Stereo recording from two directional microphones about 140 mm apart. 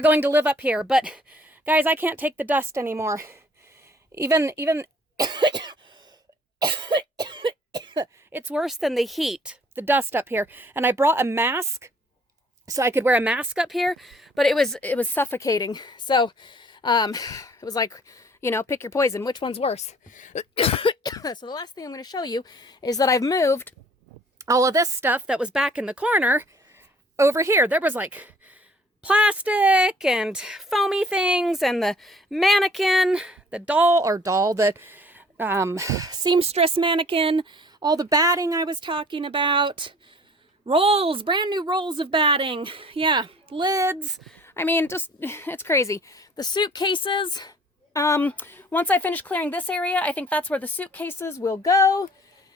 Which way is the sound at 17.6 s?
25° left (ahead or behind).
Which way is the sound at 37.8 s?
30° right (ahead or behind).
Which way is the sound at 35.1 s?
15° right (ahead or behind).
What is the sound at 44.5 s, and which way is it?
A woman's voice, 15° left (ahead or behind).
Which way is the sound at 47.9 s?
20° left (ahead or behind).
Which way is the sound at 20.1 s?
65° left (ahead or behind).